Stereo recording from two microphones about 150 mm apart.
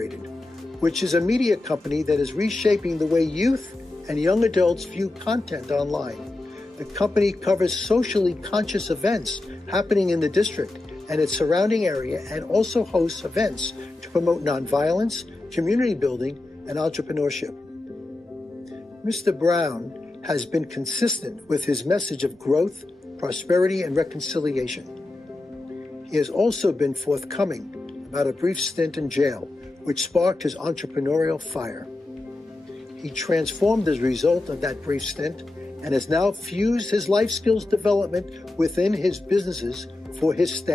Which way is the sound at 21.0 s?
10° right (ahead or behind).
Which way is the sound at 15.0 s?
Centre (ahead or behind).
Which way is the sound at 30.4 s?
Centre (ahead or behind).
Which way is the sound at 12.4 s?
Centre (ahead or behind).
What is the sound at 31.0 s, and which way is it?
Speech, 20° right (ahead or behind).